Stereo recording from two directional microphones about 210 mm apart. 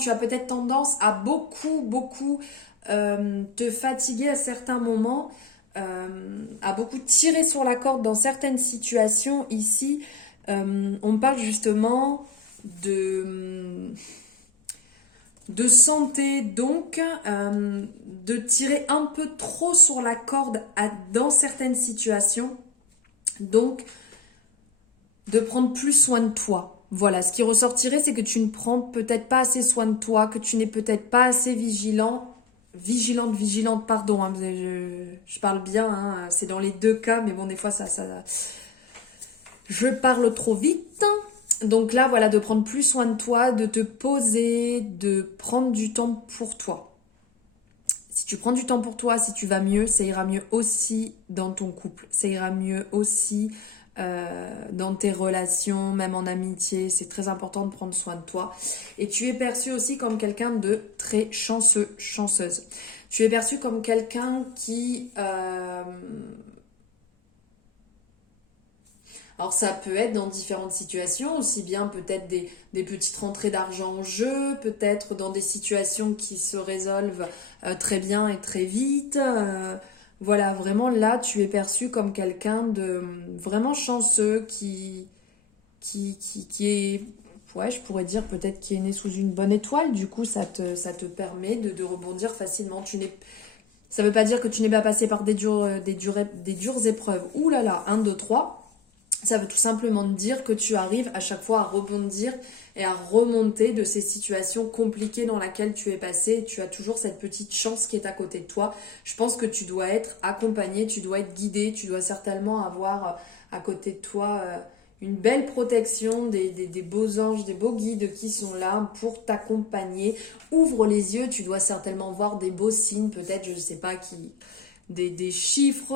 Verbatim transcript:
Tu as peut-être tendance à beaucoup, beaucoup euh, te fatiguer à certains moments, euh, à beaucoup tirer sur la corde dans certaines situations. Ici, euh, on parle justement de, de santé, donc euh, de tirer un peu trop sur la corde à, dans certaines situations. Donc, de prendre plus soin de toi. Voilà, ce qui ressortirait, c'est que tu ne prends peut-être pas assez soin de toi, que tu n'es peut-être pas assez vigilant, vigilante, vigilante, pardon, hein, je, je parle bien, hein, c'est dans les deux cas, mais bon, des fois, ça, ça, je parle trop vite. Donc là, voilà, de prendre plus soin de toi, de te poser, de prendre du temps pour toi. Si tu prends du temps pour toi, si tu vas mieux, ça ira mieux aussi dans ton couple, ça ira mieux aussi Euh, dans tes relations, même en amitié. C'est très important de prendre soin de toi. Et tu es perçu aussi comme quelqu'un de très chanceux, chanceuse. Tu es perçu comme quelqu'un qui... Euh... Alors ça peut être dans différentes situations, aussi bien peut-être des, des petites rentrées d'argent en jeu, peut-être dans des situations qui se résolvent euh, très bien et très vite. Euh... Voilà, vraiment là, tu es perçu comme quelqu'un de vraiment chanceux qui, qui, qui, qui est, ouais, je pourrais dire peut-être qui est né sous une bonne étoile. Du coup, ça te, ça te permet de, de rebondir facilement. Tu n'es, ça ne veut pas dire que tu n'es pas passé par des dures, des dures, des dures épreuves. Ouh là là, un, deux, trois. Ça veut tout simplement dire que tu arrives à chaque fois à rebondir et à remonter de ces situations compliquées dans lesquelles tu es passé. Et tu as toujours cette petite chance qui est à côté de toi. Je pense que tu dois être accompagné, tu dois être guidé, tu dois certainement avoir à côté de toi une belle protection, des, des, des beaux anges, des beaux guides qui sont là pour t'accompagner. Ouvre les yeux, tu dois certainement voir des beaux signes, peut-être, je ne sais pas, qui, des, des chiffres,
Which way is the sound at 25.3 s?
45° left (ahead or behind).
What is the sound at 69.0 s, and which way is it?
Speech, 45° left (ahead or behind).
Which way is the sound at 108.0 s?
50° left (ahead or behind).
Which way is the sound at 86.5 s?
45° left (ahead or behind).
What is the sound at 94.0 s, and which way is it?
A woman's voice, 40° left (ahead or behind).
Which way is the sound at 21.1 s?
50° left (ahead or behind).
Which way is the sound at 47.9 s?
45° left (ahead or behind).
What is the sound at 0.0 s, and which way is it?
A woman's voice, 45° left (ahead or behind).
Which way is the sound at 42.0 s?
45° left (ahead or behind).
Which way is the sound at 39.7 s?
45° left (ahead or behind).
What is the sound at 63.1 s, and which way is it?
Speech, 45° left (ahead or behind).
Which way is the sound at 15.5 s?
50° left (ahead or behind).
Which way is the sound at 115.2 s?
45° left (ahead or behind).